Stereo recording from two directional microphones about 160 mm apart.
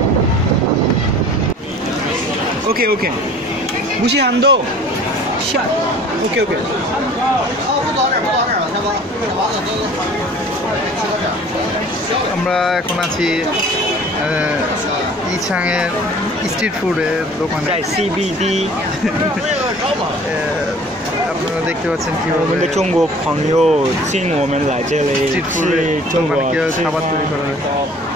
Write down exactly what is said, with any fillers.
오케이 오케이. 무시 한도. 샷. 오케이 오케이. আমরা এখন আছি ইচাংয়ের স্ট্রিট ফুডের দোকানে। সিবিডি আপনারা দেখতে পাচ্ছেন কিভাবে 我们的中国朋友请我们来这里吃中国খাবার তৈরি করা হয়।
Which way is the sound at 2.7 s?
70° right (ahead or behind).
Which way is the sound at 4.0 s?
90° right.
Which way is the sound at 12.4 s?
5° left (ahead or behind).